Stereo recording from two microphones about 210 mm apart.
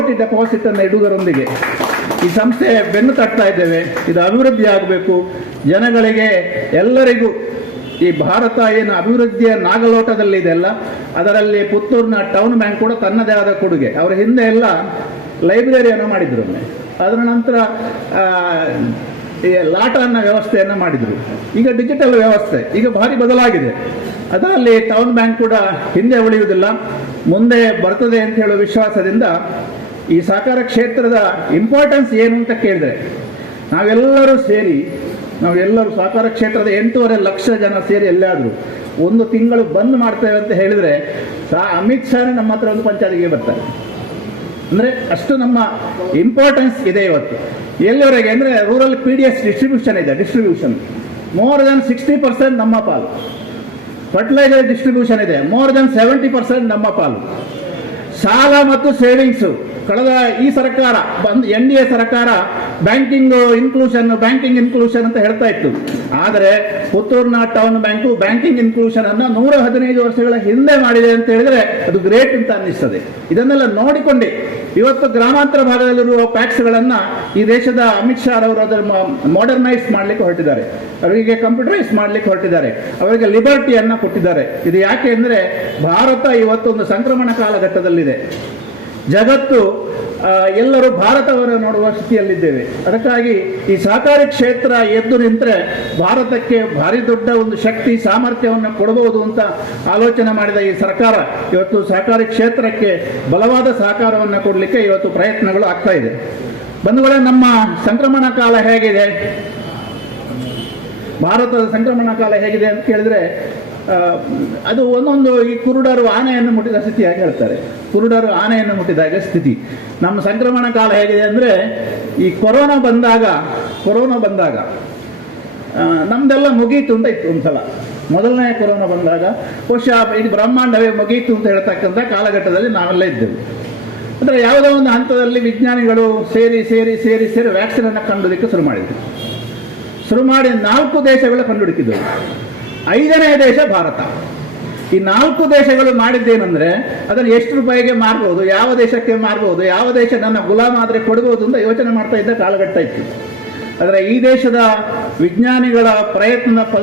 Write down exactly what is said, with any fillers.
Deposit ಅನ್ನು ಇಡುವುದರೊಂದಿಗೆ ಈ ಸಂಸ್ಥೆ ಬೆನ್ನು ತಟ್ತಾ ಇದ್ದೇವೆ. ಇದು ಅಭಿವೃದ್ಧಿ ಆಗಬೇಕು, ಜನಗಳಿಗೆ ಎಲ್ಲರಿಗೂ ಈ ಭಾರತ ಏನು ಅಭಿವೃದ್ಧಿಯ ನಾಗಲೋಟದಲ್ಲಿ ಇದೆಲ್ಲ, ಅದರಲ್ಲಿ ಪುತ್ತೂರಿನ ಟೌನ್ ಬ್ಯಾಂಕ್ ಕೂಡ ತನ್ನದೇ ಆದ ಕೊಡುಗೆ. ಅವರ ಹಿಂದೆ ಎಲ್ಲ ಲೈಬ್ರರಿಯನ್ನು ಮಾಡಿದ್ರು, ಅದರ ನಂತರ ಲಾಟ ಅನ್ನೋ ವ್ಯವಸ್ಥೆಯನ್ನು ಮಾಡಿದರು. ಈಗ ಡಿಜಿಟಲ್ ವ್ಯವಸ್ಥೆ ಈಗ ಭಾರಿ ಬದಲಾಗಿದೆ. ಅದರಲ್ಲಿ ಟೌನ್ ಬ್ಯಾಂಕ್ ಕೂಡ ಹಿಂದೆ ಉಳಿಯುವುದಿಲ್ಲ, ಮುಂದೆ ಬರ್ತದೆ ಅಂತ ಹೇಳುವ ವಿಶ್ವಾಸದಿಂದ ಈ ಸಹಕಾರ ಕ್ಷೇತ್ರದ ಇಂಪಾರ್ಟೆನ್ಸ್ ಏನು ಅಂತ ಕೇಳಿದ್ರೆ, ನಾವೆಲ್ಲರೂ ಸೇರಿ ನಾವೆಲ್ಲರೂ ಸಹಕಾರ ಕ್ಷೇತ್ರದ ಎಂಟೂವರೆ ಲಕ್ಷ ಜನ ಸೇರಿ ಎಲ್ಲಾದರೂ ಒಂದು ತಿಂಗಳು ಬಂದ್ ಮಾಡ್ತೇವೆ ಅಂತ ಹೇಳಿದರೆ ಸಾ ಅಮಿತ್ ಶಾ ನಮ್ಮ ಹತ್ರ ಒಂದು ಪಂಚಾಯತಿಗೆ ಬರ್ತಾರೆ. ಅಂದರೆ ಅಷ್ಟು ನಮ್ಮ ಇಂಪಾರ್ಟೆನ್ಸ್ ಇದೆ ಇವತ್ತು. ಎಲ್ಲಿವರೆಗೆ ಅಂದರೆ rural P D S distribution ಇದೆ. Distribution more than sixty percent ನಮ್ಮ ಪಾಲು. ಫರ್ಟಿಲೈಸರ್ ಡಿಸ್ಟ್ರಿಬ್ಯೂಷನ್ ಇದೆ, ಮೋರ್ ದನ್ ಸೆವೆಂಟಿ ಪರ್ಸೆಂಟ್ ನಮ್ಮ ಪಾಲು. ಸಾಲ ಮತ್ತು ಸೇವಿಂಗ್ಸು ಕಳೆದ ಈ ಸರ್ಕಾರ ಬಂದು ಎನ್ ಡಿ ಎ ಸರ್ಕಾರ ಬ್ಯಾಂಕಿಂಗ್ ಇನ್ಕ್ಲೂಷನ್ ಬ್ಯಾಂಕಿಂಗ್ ಇನ್ಕ್ಲೂಷನ್ ಅಂತ ಹೇಳ್ತಾ ಇತ್ತು. ಆದರೆ ಪುತ್ತೂರಿನ ಟೌನ್ ಬ್ಯಾಂಕು ಬ್ಯಾಂಕಿಂಗ್ ಇನ್ಕ್ಲೂಷನ್ ಅನ್ನು ನೂರ ಹದಿನೈದು ವರ್ಷಗಳ ಹಿಂದೆ ಮಾಡಿದೆ ಅಂತ ಹೇಳಿದ್ರೆ ಅದು ಗ್ರೇಟ್ ಅಂತ ಅನ್ನಿಸ್ತದೆ. ಇದನ್ನೆಲ್ಲ ನೋಡಿಕೊಂಡೆ ಇವತ್ತು ಗ್ರಾಮಾಂತರ ಭಾಗದಲ್ಲಿರುವ ಪ್ಯಾಕ್ಸ್ಗಳನ್ನು ಈ ದೇಶದ ಅಮಿತ್ ಶಾ ಅವರು ಅದರ ಮಾಡರ್ನೈಸ್ ಮಾಡಲಿಕ್ಕೆ ಹೊರಟಿದ್ದಾರೆ, ಅವರಿಗೆ ಕಂಪ್ಯೂಟರೈಸ್ ಮಾಡಲಿಕ್ಕೆ ಹೊರಟಿದ್ದಾರೆ, ಅವರಿಗೆ ಲಿಬರ್ಟಿಯನ್ನು ಕೊಟ್ಟಿದ್ದಾರೆ. ಇದು ಯಾಕೆ ಅಂದರೆ ಭಾರತ ಇವತ್ತು ಒಂದು ಸಂಕ್ರಮಣ ಕಾಲಘಟ್ಟದಲ್ಲಿದೆ. ಜಗತ್ತು ಎಲ್ಲರೂ ಭಾರತವನ್ನು ನೋಡುವ ಸ್ಥಿತಿಯಲ್ಲಿದ್ದೇವೆ. ಅದಕ್ಕಾಗಿ ಈ ಸಹಕಾರಿ ಕ್ಷೇತ್ರ ಎದ್ದು ನಿಂತರೆ ಭಾರತಕ್ಕೆ ಭಾರಿ ದೊಡ್ಡ ಒಂದು ಶಕ್ತಿ ಸಾಮರ್ಥ್ಯವನ್ನು ಕೊಡಬಹುದು ಅಂತ ಆಲೋಚನೆ ಮಾಡಿದ ಈ ಸರ್ಕಾರ ಇವತ್ತು ಸಹಕಾರಿ ಕ್ಷೇತ್ರಕ್ಕೆ ಬಲವಾದ ಸಹಕಾರವನ್ನು ಕೊಡಲಿಕ್ಕೆ ಇವತ್ತು ಪ್ರಯತ್ನಗಳು ಆಗ್ತಾ ಇದೆ. ಬಂಧುಗಳೇ, ನಮ್ಮ ಸಂಕ್ರಮಣ ಕಾಲ ಹೇಗಿದೆ, ಭಾರತದ ಸಂಕ್ರಮಣ ಕಾಲ ಹೇಗಿದೆ ಅಂತ ಕೇಳಿದ್ರೆ ಅದು ಒಂದೊಂದು ಈ ಕುರುಡರು ಆನೆಯನ್ನು ಮುಟ್ಟಿದ ಸ್ಥಿತಿಯಾಗಿ ಹೇಳ್ತಾರೆ. ಕುರುಡರು ಆನೆಯನ್ನು ಮುಟ್ಟಿದಾಗ ಸ್ಥಿತಿ. ನಮ್ಮ ಸಂಕ್ರಮಣ ಕಾಲ ಹೇಗಿದೆ ಅಂದರೆ ಈ ಕೊರೋನಾ ಬಂದಾಗ ಕೊರೋನಾ ಬಂದಾಗ ನಮ್ದೆಲ್ಲ ಮುಗೀತು ಅಂತ ಇತ್ತು ಒಂದ್ಸಲ. ಮೊದಲನೇ ಕೊರೋನಾ ಬಂದಾಗ ಬಹುಶಃ ಇದು ಬ್ರಹ್ಮಾಂಡವೇ ಮುಗೀತು ಅಂತ ಹೇಳ್ತಕ್ಕಂಥ ಕಾಲಘಟ್ಟದಲ್ಲಿ ನಾವೆಲ್ಲ ಇದ್ದೆವು. ಅಂದರೆ ಯಾವುದೋ ಒಂದು ಹಂತದಲ್ಲಿ ವಿಜ್ಞಾನಿಗಳು ಸೇರಿ ಸೇರಿ ಸೇರಿ ಸೇರಿ ವ್ಯಾಕ್ಸಿನನ್ನು ಕಂಡುಹಿಡಿಯಕ್ಕೆ ಶುರು ಮಾಡಿದ್ರು. ಶುರು ಮಾಡಿ ನಾಲ್ಕು ದೇಶಗಳು ಕಂಡುಹಿಡಿದಿದ್ದವು. ಐದನೇ ದೇಶ ಭಾರತ. ಈ ನಾಲ್ಕು ದೇಶಗಳು ಮಾಡಿದ್ದೇನೆಂದ್ರೆ ಅದನ್ನು ಎಷ್ಟು ರೂಪಾಯಿಗೆ ಮಾರ್ಬೋದು, ಯಾವ ದೇಶಕ್ಕೆ ಮಾರ್ಬೋದು, ಯಾವ ದೇಶ ನನ್ನ ಗುಲಾಮ ಆದರೆ ಕೊಡ್ಬೋದು ಅಂತ ಯೋಚನೆ ಮಾಡ್ತಾ ಇದ್ದ ಕಾಲಘಟ್ಟ ಇತ್ತು. ಆದರೆ ಈ ದೇಶದ ವಿಜ್ಞಾನಿಗಳ ಪ್ರಯತ್ನದ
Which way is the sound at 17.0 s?
50° right (ahead or behind).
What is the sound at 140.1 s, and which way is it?
A man's voice, 50° right (ahead or behind).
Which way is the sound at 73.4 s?
50° right (ahead or behind).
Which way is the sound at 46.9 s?
50° right (ahead or behind).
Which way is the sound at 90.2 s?
50° right (ahead or behind).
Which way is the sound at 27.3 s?
50° right (ahead or behind).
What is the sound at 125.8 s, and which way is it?
A man's voice, 50° right (ahead or behind).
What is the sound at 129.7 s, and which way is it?
A man's voice, 50° right (ahead or behind).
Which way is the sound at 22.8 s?
50° right (ahead or behind).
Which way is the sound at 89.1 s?
50° right (ahead or behind).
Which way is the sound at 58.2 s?
50° right (ahead or behind).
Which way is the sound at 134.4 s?
50° right (ahead or behind).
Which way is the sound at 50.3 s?
50° right (ahead or behind).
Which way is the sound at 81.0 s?
50° right (ahead or behind).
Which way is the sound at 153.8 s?
50° right (ahead or behind).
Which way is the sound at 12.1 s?
50° right (ahead or behind).